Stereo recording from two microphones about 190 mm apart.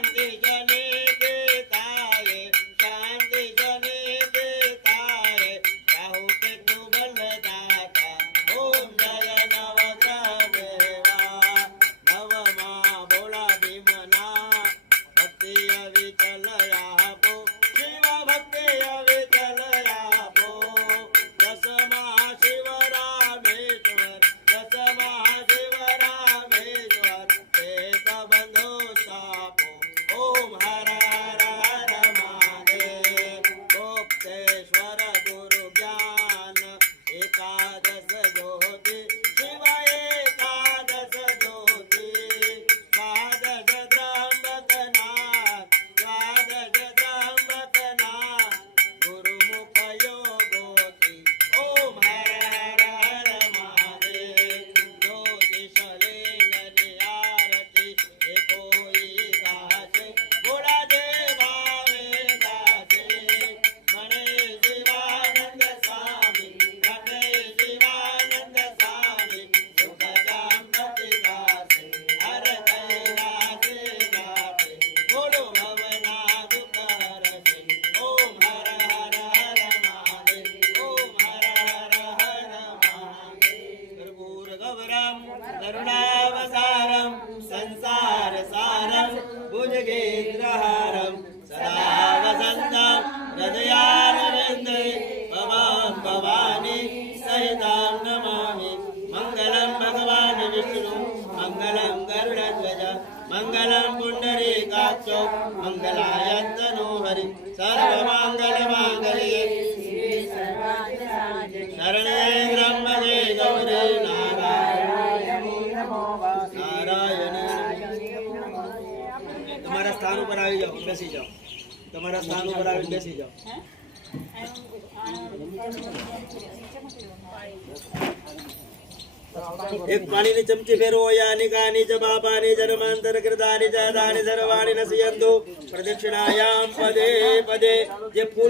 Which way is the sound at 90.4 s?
35° right (ahead or behind).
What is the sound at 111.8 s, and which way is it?
Chant, 40° right (ahead or behind).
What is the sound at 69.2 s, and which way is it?
Music, 30° right (ahead or behind).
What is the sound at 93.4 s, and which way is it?
Chant, 35° right (ahead or behind).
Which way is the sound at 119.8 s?
60° right (ahead or behind).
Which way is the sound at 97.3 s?
40° right (ahead or behind).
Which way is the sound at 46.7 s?
35° right (ahead or behind).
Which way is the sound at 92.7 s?
35° right (ahead or behind).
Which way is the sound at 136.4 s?
70° right (ahead or behind).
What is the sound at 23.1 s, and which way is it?
Music, 35° right (ahead or behind).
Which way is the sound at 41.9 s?
35° right (ahead or behind).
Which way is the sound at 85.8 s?
35° right (ahead or behind).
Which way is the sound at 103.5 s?
35° right (ahead or behind).